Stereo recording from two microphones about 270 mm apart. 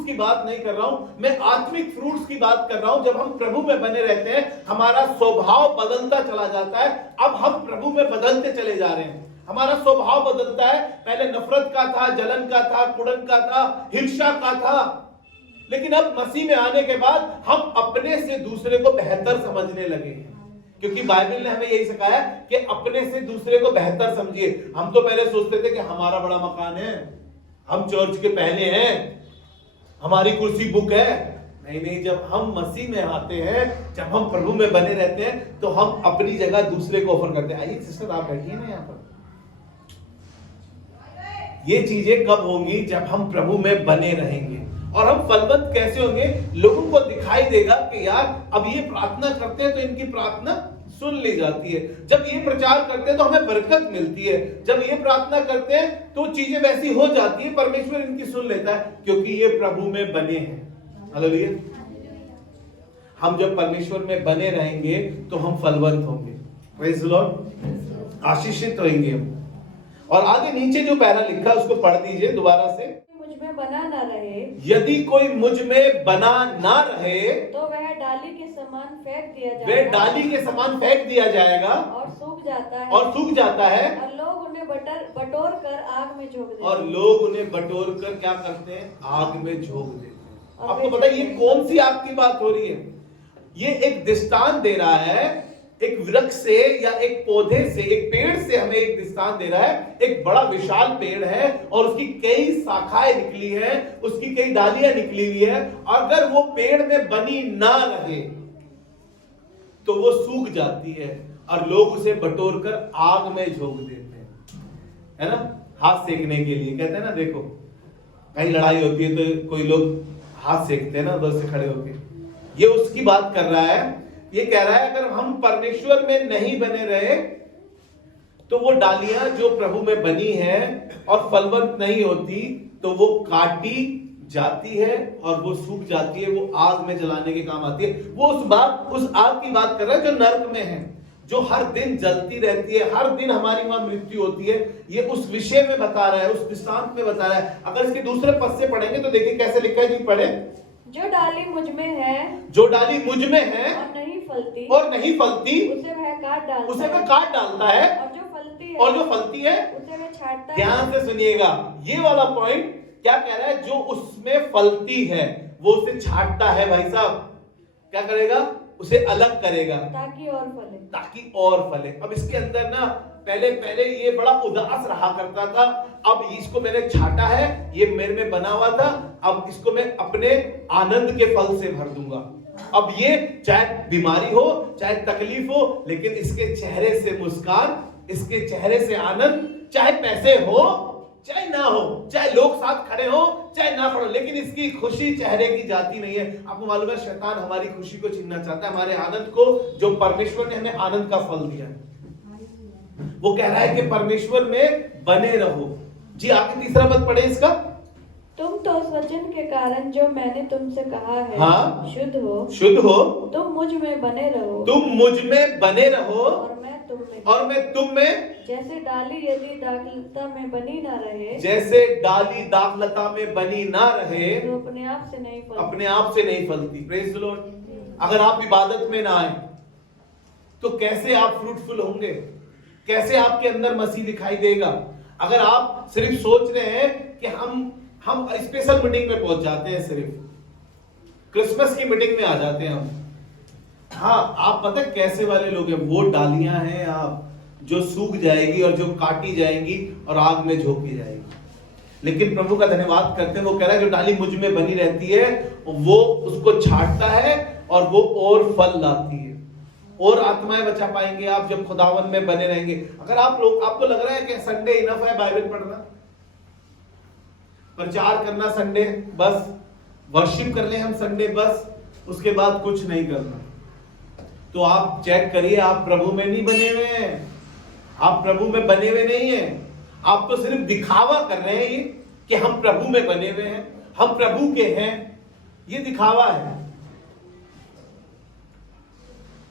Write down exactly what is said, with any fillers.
की बात नहीं कर रहा हूं, मैं आत्मिक फ्रूट्स की बात कर रहा हूं। जब हम प्रभु में बने रहते हैं, हमारा स्वभाव बदलता चला जाता है। अब हम प्रभु में बदलते चले जा रहे हैं, हमारा स्वभाव बदलता है। पहले नफरत का था, जलन का था, कुड़न का था, हिंसा का था, लेकिन अब मसीह में आने के बाद हम अपने से दूसरे को बेहतर समझने लगे हैं, क्योंकि बाइबल ने हमें यही सिखाया कि अपने से दूसरे को बेहतर समझिए। हम तो पहले सोचते थे कि हमारा बड़ा मकान है, हम चर्च के पहले हैं, हमारी कुर्सी बुक है। नहीं नहीं, जब हम मसीह में आते हैं, जब हम प्रभु में बने रहते हैं, तो हम अपनी जगह दूसरे को ऑफर करते हैं। आइए सिस्टर, आप बैठिए ना यहाँ पर। ये चीजें कब होंगी? जब हम प्रभु में बने रहेंगे। और हम फलवंत कैसे होंगे? लोगों को दिखाई देगा कि यार अब ये प्रार्थना करते हैं तो इनकी प्रार्थना सुन ली जाती है। जब ये प्रचार करते हैं तो हमें बरकत मिलती है। जब ये प्रार्थना करते हैं तो चीजें वैसी हो जाती है, परमेश्वर इनकी सुन लेता है, क्योंकि ये प्रभु में बने हैं। हालेलुया। हम जब परमेश्वर में बने रहेंगे तो हम फलवंत होंगे। Praise the Lord. आशीषित होंगे हम। और आगे नीचे जो पैरा लिखा उसको पढ़ दीजिए दोबारा से। में बना ना रहे, यदि कोई मुझ में बना ना रहे, तो वह डाली के समान फेंक दिया जाएगा। वह डाली के समान फेंक दिया जाएगा और सूख जाता है और सूख जाता है और लोग उन्हें बटर बटोर कर आग में झोंक देते हैं। और लोग उन्हें बटोर कर क्या करते हैं? आग में झोंक देते हैं। आपको पता है ये कौन सी आग की बात हो रही है? ये एक दृष्टांत दे रहा है, एक वृक्ष से या एक पौधे से, एक पेड़ से हमें एक दृष्टांत दे रहा है। एक बड़ा विशाल पेड़ है और उसकी कई शाखाएं निकली है, उसकी कई डालियां निकली हुई है। अगर वो पेड़ में बनी ना रहे तो वो सूख जाती है और लोग उसे बटोर कर आग में झोंक देते हैं, है ना, हाथ सेकने के लिए। कहते हैं ना, देखो कहीं लड़ाई होती है तो कोई लोग हाथ सेकते हैं ना उधर से खड़े होके। ये उसकी बात कर रहा है। ये कह रहा है अगर हम परमेश्वर में नहीं बने रहे तो वो डालियां जो प्रभु में बनी है और फलवंत नहीं होती, तो वो काटी जाती है और वो सूख जाती है, वो आग में जलाने के काम आती है। वो उस बात उस आग की बात कर रहा है जो नरक में है, जो हर दिन जलती रहती है, हर दिन हमारी वहां मृत्यु होती है। ये उस विषय में बता रहा है, उस दृष्टांत में बता रहा है। अगर इसके दूसरे पद से पढ़ेंगे तो देखिए कैसे लिखा है, जी पढ़े। जो डाली मुझ में है, जो डाली मुझ में है और नहीं फलती और नहीं फलती उसे वह काट डालता उसे वह काट डालता है और जो फलती है और जो फलती है उसे वह छांटता है। ध्यान से सुनिएगा, ये वाला पॉइंट क्या कह रहा है? जो उसमें फलती है वो उसे छांटता है। भाई साहब क्या करेगा? उसे अलग करेगा ताकि और फले, ताकि और फले। अब इसके अंदर ना पहले पहले ये बड़ा उदास रहा करता था, अब इसको मैंने छाटा है, ये मेरे में बना हुआ था, अब इसको मैं अपने आनंद के फल से भर दूंगा। अब ये चाहे बीमारी हो, चाहे तकलीफ हो, लेकिन इसके चेहरे से मुस्कान, इसके चेहरे से आनंद, चाहे पैसे हो चाहे ना हो, चाहे लोग साथ खड़े हो चाहे ना खड़े हो, लेकिन इसकी खुशी चेहरे की जाती नहीं है। आपको मालूम है शैतान हमारी खुशी को छीनना चाहता है, हमारे आनंद को, जो परमेश्वर ने हमें आनंद का फल दिया है। वो कह रहा है कि परमेश्वर में बने रहो। जी आगे तीसरा पद पढ़े इसका। तुम तो उस वचन के कारण जो मैंने तुमसे कहा है, हाँ, शुद्ध हो शुद्ध हो तुम मुझ में बने रहो तुम मुझ में बने रहो और मैं तुम में और मैं तुम में। जैसे डाली यदि दाखलता में बनी ना रहे जैसे डाली दाखलता में बनी ना रहे तो अपने आप से नहीं फलती अपने आप से नहीं फलती। Praise the Lord. अगर आप इबादत में ना आए तो कैसे आप फ्रूटफुल होंगे? कैसे आपके अंदर मसीह दिखाई देगा? अगर आप सिर्फ सोच रहे हैं कि हम हम स्पेशल मीटिंग में पहुंच जाते हैं, सिर्फ क्रिसमस की मीटिंग में आ जाते हैं हम, हाँ, आप पता है कैसे वाले लोग हैं? वो डालियां हैं आप जो सूख जाएगी और जो काटी जाएंगी और आग में झोंकी जाएगी। लेकिन प्रभु का धन्यवाद करते हैं, वो कह रहा है जो डाली मुझ में बनी रहती है वो उसको छांटता है और वो और फल लाती है, और आत्माएं बचा पाएंगे आप जब खुदावन में बने रहेंगे। अगर आप लोग आपको लग रहा है कि संडे इनफ है बाइबल पढ़ना, प्रचार करना संडे बस, वर्शिप कर ले हम संडे बस, उसके बाद कुछ नहीं करना, तो आप चेक करिए आप प्रभु में नहीं बने हुए हैं, आप प्रभु में बने हुए नहीं हैं। आप तो सिर्फ दिखावा कर रहे हैं ये कि हम प्रभु में बने हुए हैं, हम प्रभु के हैं, ये दिखावा है।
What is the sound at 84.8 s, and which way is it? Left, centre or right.
Speech, centre.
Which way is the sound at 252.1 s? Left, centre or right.
Centre.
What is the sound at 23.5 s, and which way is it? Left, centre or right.
A man's voice, right.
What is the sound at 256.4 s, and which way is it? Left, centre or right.
A man's voice, centre.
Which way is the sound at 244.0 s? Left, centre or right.
Centre.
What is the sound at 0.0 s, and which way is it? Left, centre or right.
A man's voice, right.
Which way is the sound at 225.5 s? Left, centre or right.
Centre.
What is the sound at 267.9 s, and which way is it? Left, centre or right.
A man's voice, centre.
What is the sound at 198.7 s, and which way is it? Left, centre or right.
A man's voice, centre.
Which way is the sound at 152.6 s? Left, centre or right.
Right.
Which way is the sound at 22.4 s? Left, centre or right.
Centre.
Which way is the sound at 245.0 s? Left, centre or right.
Right.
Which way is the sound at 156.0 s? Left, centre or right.
Right.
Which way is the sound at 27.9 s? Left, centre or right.
Centre.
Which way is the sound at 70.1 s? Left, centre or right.
Centre.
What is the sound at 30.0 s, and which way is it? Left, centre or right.
A man's voice, right.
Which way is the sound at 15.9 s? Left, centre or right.
Right.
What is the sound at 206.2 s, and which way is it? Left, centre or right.
Speech, centre.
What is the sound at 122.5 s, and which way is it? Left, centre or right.
A man's voice, centre.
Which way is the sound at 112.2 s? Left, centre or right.
Centre.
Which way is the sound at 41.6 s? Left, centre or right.
Right.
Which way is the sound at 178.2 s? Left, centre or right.
Centre.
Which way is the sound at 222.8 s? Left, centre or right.
Centre.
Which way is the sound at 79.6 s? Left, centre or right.
Centre.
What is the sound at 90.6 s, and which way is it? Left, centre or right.
A woman's voice, right.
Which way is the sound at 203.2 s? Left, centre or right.
Right.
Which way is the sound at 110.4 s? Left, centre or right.
Centre.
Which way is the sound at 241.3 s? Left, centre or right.
Centre.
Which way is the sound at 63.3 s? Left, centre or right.
Right.